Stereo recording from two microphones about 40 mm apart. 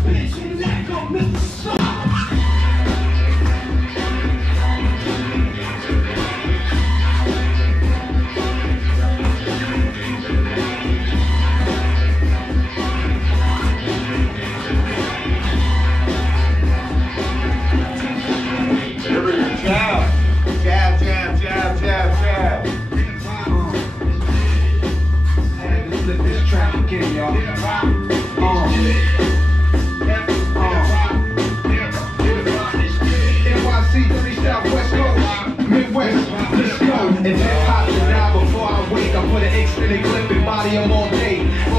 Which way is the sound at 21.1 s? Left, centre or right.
Centre.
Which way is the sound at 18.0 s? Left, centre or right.
Centre.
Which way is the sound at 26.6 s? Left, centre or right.
Centre.